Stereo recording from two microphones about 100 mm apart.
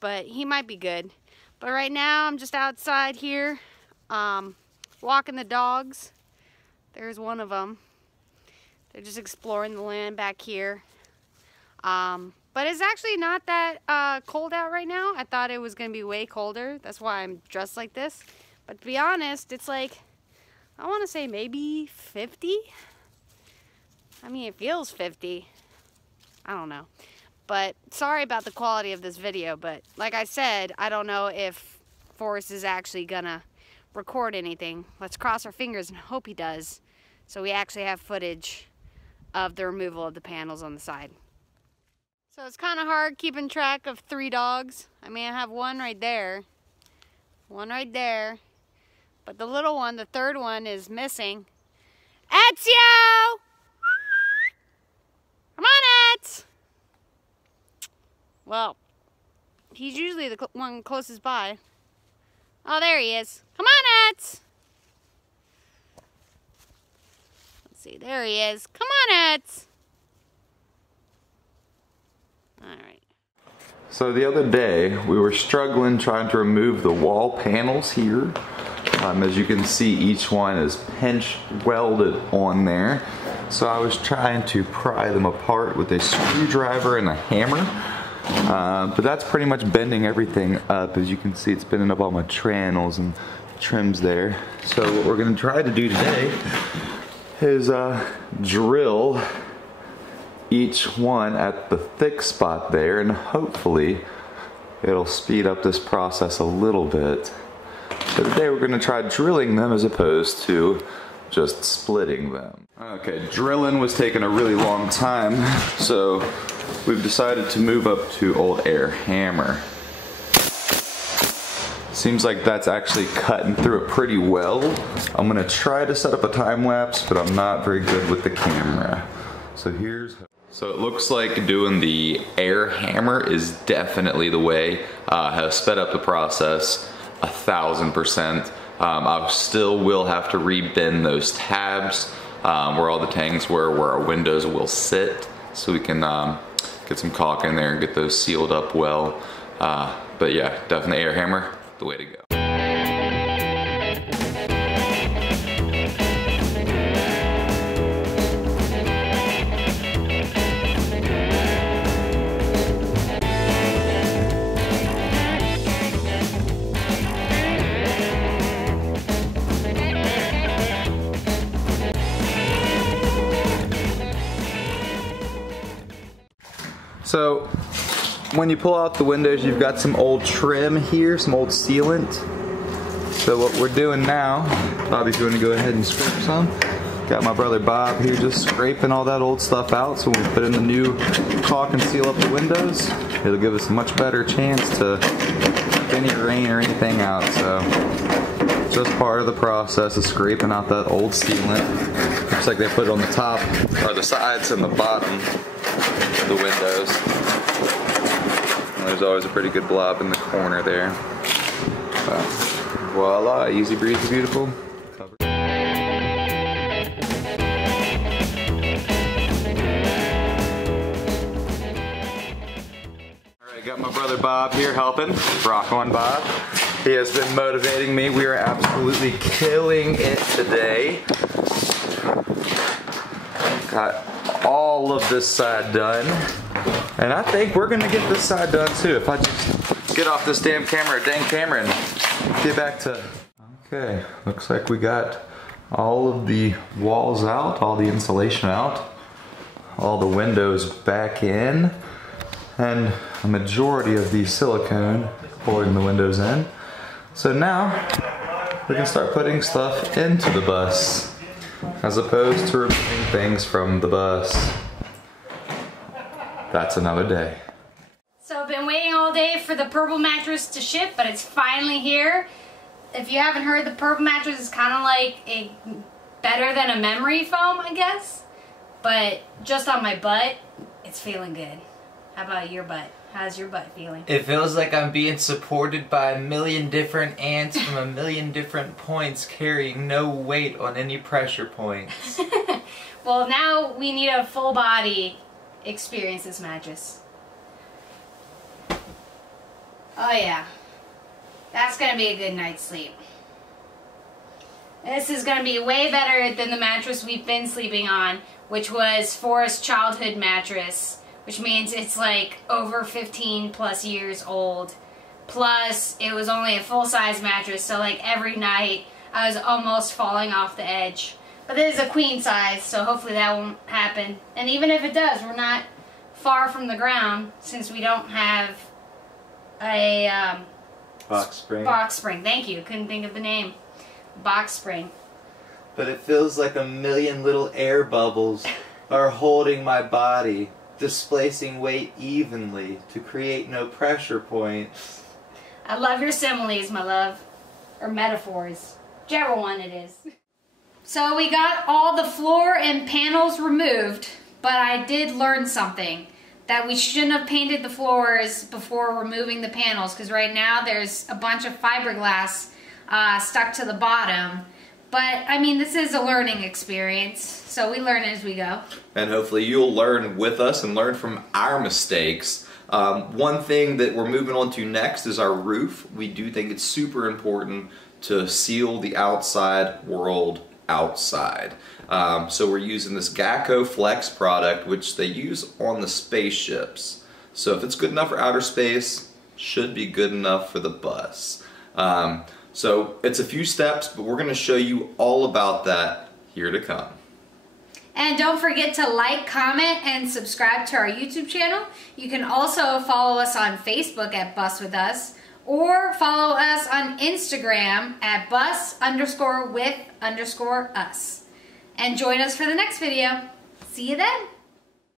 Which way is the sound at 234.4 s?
5° left (ahead or behind).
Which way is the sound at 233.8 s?
5° left (ahead or behind).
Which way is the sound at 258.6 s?
10° left (ahead or behind).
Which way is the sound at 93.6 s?
35° left (ahead or behind).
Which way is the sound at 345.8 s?
Centre (ahead or behind).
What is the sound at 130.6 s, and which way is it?
Speech, 10° left (ahead or behind).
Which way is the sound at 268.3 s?
5° left (ahead or behind).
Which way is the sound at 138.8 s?
5° left (ahead or behind).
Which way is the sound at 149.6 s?
5° left (ahead or behind).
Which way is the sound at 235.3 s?
10° left (ahead or behind).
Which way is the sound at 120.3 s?
20° right (ahead or behind).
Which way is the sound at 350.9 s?
Centre (ahead or behind).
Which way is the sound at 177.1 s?
5° left (ahead or behind).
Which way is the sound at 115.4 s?
Centre (ahead or behind).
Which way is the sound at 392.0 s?
Centre (ahead or behind).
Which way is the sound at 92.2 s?
15° left (ahead or behind).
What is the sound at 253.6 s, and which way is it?
A woman's voice, 10° left (ahead or behind).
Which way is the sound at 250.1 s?
5° left (ahead or behind).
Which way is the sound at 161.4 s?
Centre (ahead or behind).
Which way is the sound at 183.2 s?
5° left (ahead or behind).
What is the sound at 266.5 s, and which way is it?
A woman's voice, 5° left (ahead or behind).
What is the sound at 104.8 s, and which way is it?
Speech, 10° left (ahead or behind).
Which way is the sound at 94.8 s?
15° left (ahead or behind).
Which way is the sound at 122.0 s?
Centre (ahead or behind).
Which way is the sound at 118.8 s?
15° left (ahead or behind).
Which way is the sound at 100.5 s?
10° left (ahead or behind).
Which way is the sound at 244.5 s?
5° left (ahead or behind).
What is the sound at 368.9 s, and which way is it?
Speech, centre (ahead or behind).